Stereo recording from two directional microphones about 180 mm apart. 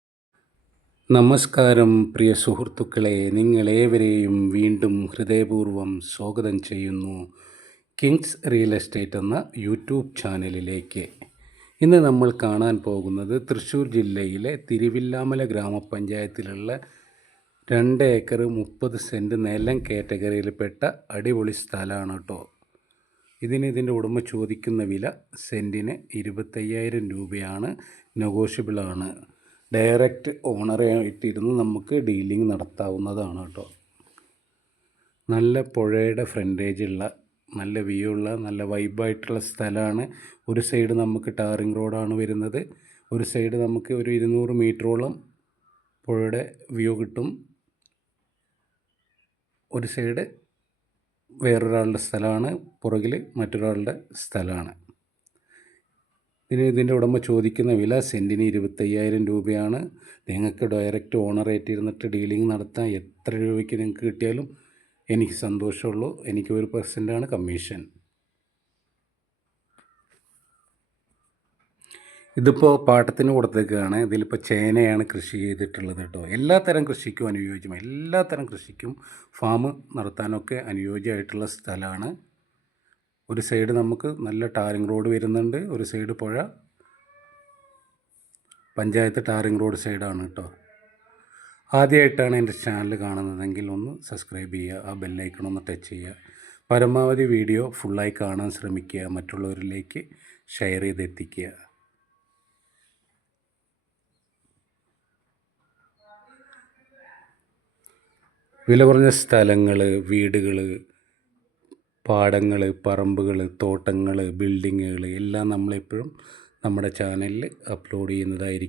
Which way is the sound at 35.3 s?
20° right (ahead or behind).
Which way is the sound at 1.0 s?
25° right (ahead or behind).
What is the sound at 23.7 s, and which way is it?
Speech, 10° right (ahead or behind).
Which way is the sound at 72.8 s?
15° right (ahead or behind).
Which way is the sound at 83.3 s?
20° right (ahead or behind).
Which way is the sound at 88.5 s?
20° right (ahead or behind).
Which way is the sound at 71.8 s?
30° right (ahead or behind).